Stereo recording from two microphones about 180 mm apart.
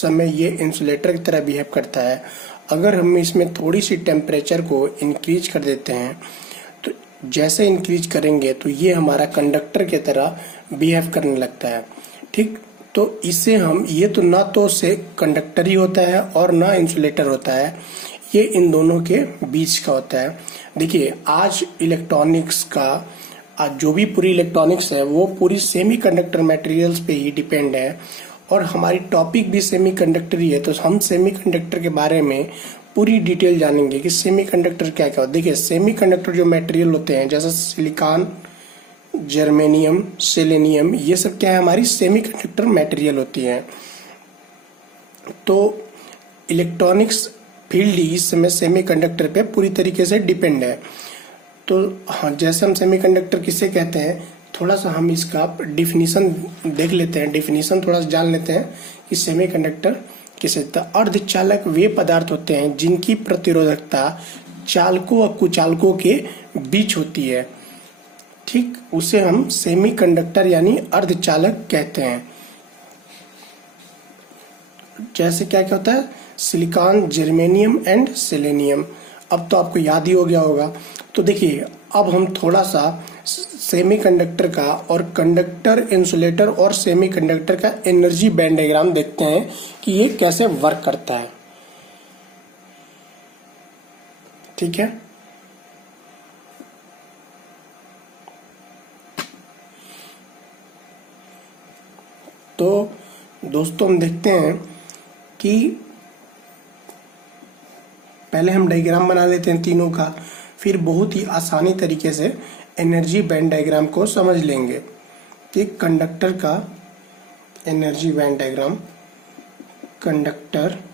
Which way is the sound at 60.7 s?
55° right (ahead or behind).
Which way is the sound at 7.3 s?
60° right (ahead or behind).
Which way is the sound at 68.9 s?
55° right (ahead or behind).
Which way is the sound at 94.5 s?
45° right (ahead or behind).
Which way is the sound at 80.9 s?
60° right (ahead or behind).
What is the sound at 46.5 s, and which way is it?
Speech, 60° right (ahead or behind).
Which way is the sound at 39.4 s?
60° right (ahead or behind).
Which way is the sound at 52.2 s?
55° right (ahead or behind).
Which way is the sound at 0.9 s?
65° right (ahead or behind).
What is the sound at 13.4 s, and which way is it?
Speech, 55° right (ahead or behind).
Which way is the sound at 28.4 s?
55° right (ahead or behind).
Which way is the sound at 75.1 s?
60° right (ahead or behind).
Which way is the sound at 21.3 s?
50° right (ahead or behind).